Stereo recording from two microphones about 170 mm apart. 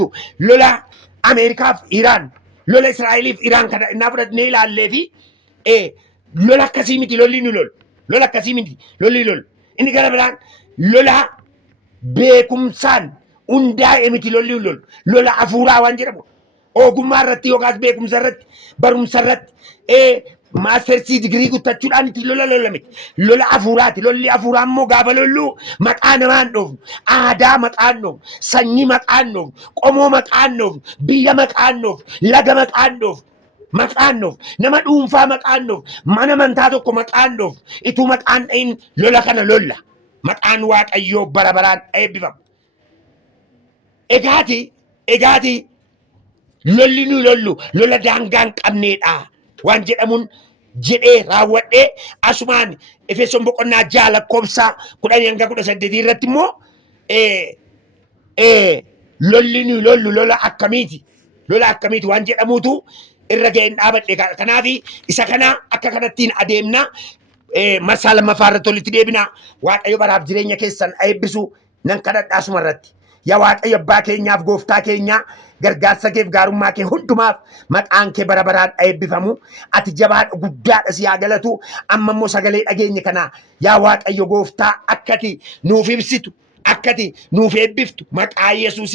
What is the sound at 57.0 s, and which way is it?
A man's voice, 40° right (ahead or behind).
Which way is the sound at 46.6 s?
30° right (ahead or behind).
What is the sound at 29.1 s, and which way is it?
Speech, 35° right (ahead or behind).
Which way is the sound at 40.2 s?
40° right (ahead or behind).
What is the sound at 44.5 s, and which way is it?
A woman's voice, 35° right (ahead or behind).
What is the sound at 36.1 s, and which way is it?
Speech, 20° right (ahead or behind).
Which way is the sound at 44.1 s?
35° right (ahead or behind).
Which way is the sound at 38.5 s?
35° right (ahead or behind).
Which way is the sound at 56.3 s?
20° right (ahead or behind).